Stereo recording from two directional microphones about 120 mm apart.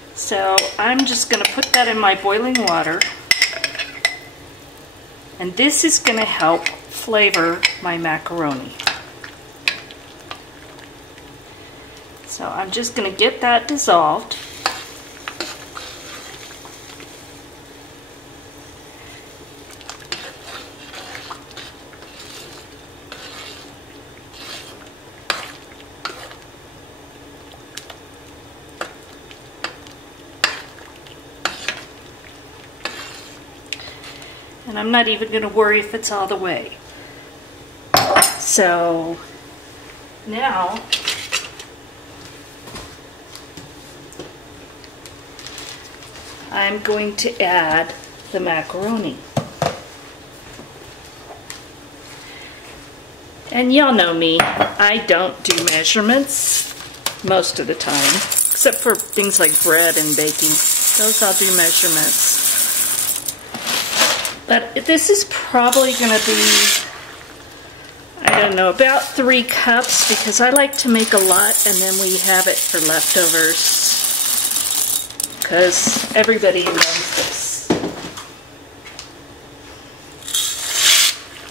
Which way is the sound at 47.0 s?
40° left (ahead or behind).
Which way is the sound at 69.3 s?
25° left (ahead or behind).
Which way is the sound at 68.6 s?
45° left (ahead or behind).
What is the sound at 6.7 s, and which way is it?
Cutlery, 5° left (ahead or behind).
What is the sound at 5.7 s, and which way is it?
Cutlery, 15° left (ahead or behind).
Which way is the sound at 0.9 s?
15° left (ahead or behind).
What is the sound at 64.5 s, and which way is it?
Speech, 35° left (ahead or behind).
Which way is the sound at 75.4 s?
30° left (ahead or behind).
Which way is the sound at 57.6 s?
35° left (ahead or behind).